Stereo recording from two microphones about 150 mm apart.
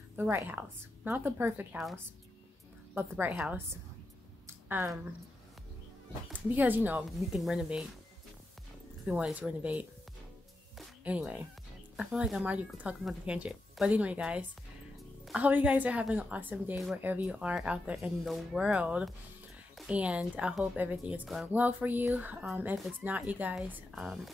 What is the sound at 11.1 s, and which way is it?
A woman's voice, 5° right (ahead or behind).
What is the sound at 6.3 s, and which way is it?
A woman's voice, 10° right (ahead or behind).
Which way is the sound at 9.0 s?
5° right (ahead or behind).